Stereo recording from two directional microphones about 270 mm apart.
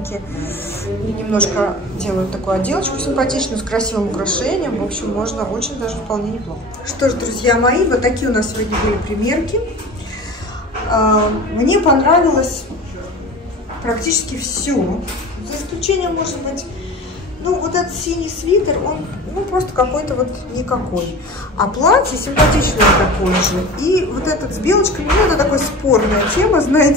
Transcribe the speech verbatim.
И немножко делают такую отделочку симпатичную с красивым украшением. В общем, можно очень даже вполне неплохо. Что ж, друзья мои, вот такие у нас сегодня были примерки. Мне понравилось практически все. За исключением, может быть, ну, вот этот синий свитер, он, ну, просто какой-то вот никакой. А платье симпатичное такое же. И вот этот с белочками, ну, это такая спорная тема, знаете.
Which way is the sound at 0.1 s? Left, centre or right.
Centre.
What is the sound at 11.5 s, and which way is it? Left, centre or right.
Speech, centre.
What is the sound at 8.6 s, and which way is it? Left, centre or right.
A woman's voice, left.